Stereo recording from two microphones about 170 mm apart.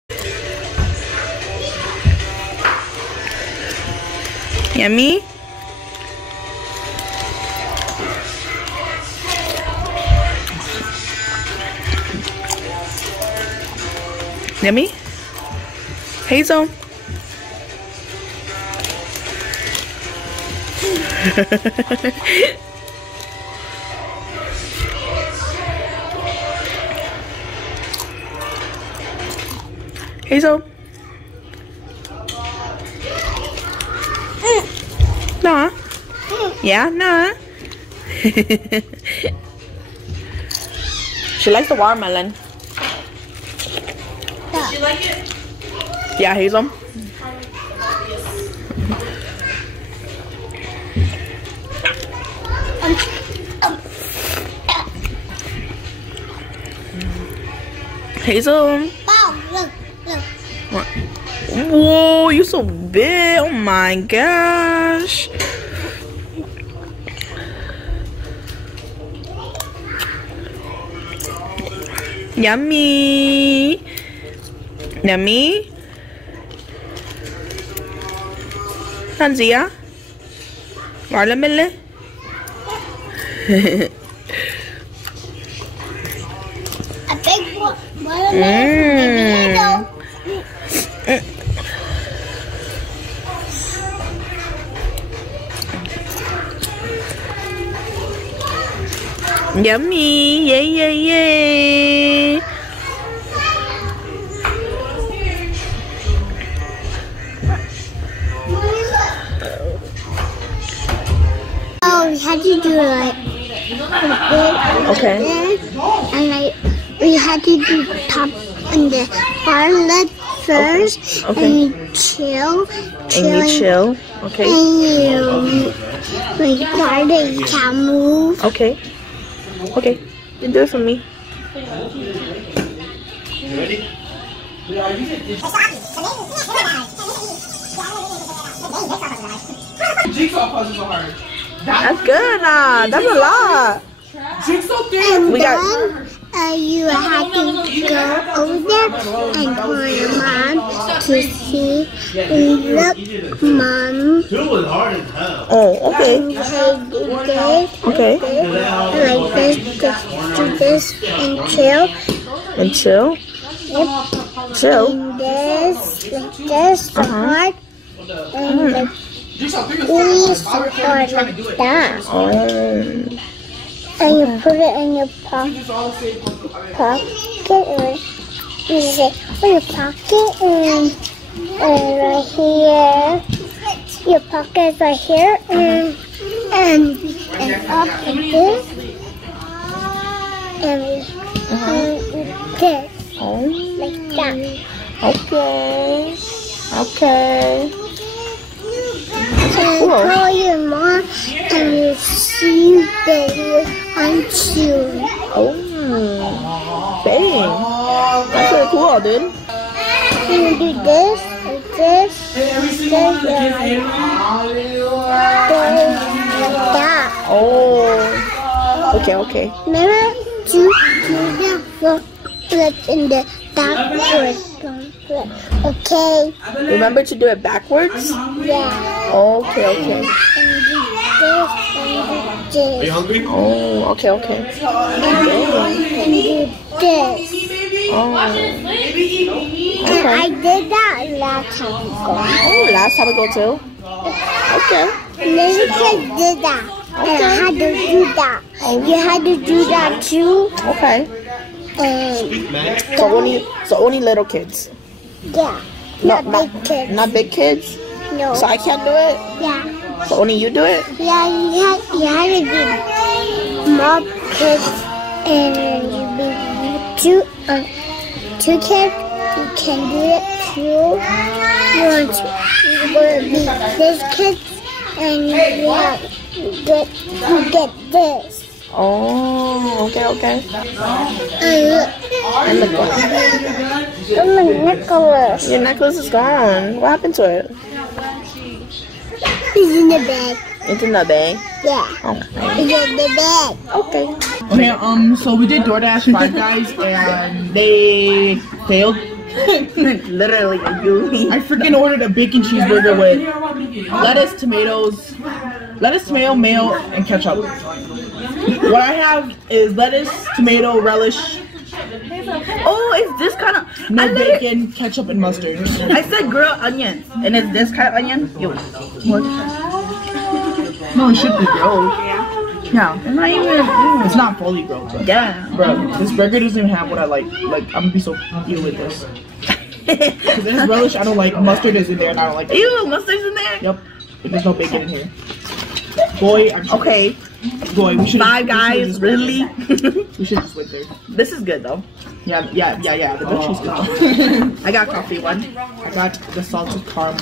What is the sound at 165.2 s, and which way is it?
A child's voice, 10° right (ahead or behind).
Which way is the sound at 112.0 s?
20° right (ahead or behind).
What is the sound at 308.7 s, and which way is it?
A woman's voice, 30° right (ahead or behind).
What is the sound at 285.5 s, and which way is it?
A woman's voice, 20° left (ahead or behind).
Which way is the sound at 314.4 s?
30° right (ahead or behind).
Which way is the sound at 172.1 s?
25° left (ahead or behind).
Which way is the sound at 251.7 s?
25° right (ahead or behind).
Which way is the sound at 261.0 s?
20° right (ahead or behind).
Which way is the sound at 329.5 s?
15° left (ahead or behind).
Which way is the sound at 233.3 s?
30° left (ahead or behind).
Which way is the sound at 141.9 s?
5° left (ahead or behind).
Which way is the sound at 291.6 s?
15° right (ahead or behind).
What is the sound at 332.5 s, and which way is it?
A man's voice, 5° left (ahead or behind).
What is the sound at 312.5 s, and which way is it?
A woman's voice, 10° left (ahead or behind).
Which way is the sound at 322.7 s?
5° right (ahead or behind).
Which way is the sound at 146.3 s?
15° right (ahead or behind).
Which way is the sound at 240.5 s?
5° right (ahead or behind).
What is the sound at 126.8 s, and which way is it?
A child's voice, 15° right (ahead or behind).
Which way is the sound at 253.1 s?
20° left (ahead or behind).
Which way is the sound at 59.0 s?
35° right (ahead or behind).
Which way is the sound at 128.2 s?
10° left (ahead or behind).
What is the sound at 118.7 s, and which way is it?
A child's voice, 20° right (ahead or behind).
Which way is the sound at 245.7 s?
15° right (ahead or behind).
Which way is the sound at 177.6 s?
Centre (ahead or behind).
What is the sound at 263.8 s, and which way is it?
Speech, 15° right (ahead or behind).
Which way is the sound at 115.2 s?
25° right (ahead or behind).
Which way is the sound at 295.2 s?
20° right (ahead or behind).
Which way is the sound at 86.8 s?
40° right (ahead or behind).